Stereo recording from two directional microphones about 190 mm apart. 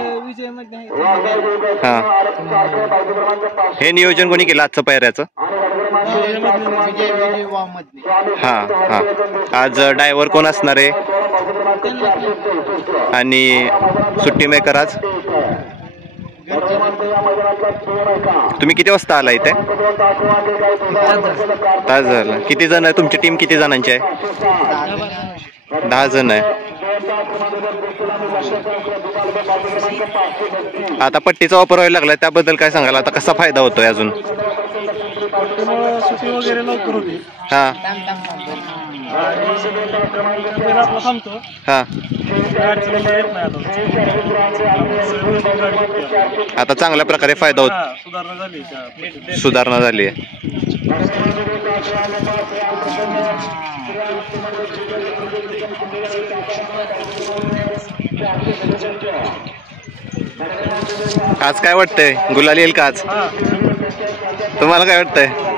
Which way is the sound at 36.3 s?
30° right (ahead or behind).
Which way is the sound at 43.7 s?
40° right (ahead or behind).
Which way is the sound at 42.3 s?
45° right (ahead or behind).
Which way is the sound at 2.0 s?
35° right (ahead or behind).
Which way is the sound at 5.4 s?
40° right (ahead or behind).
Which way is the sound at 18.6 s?
10° left (ahead or behind).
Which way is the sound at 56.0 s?
40° right (ahead or behind).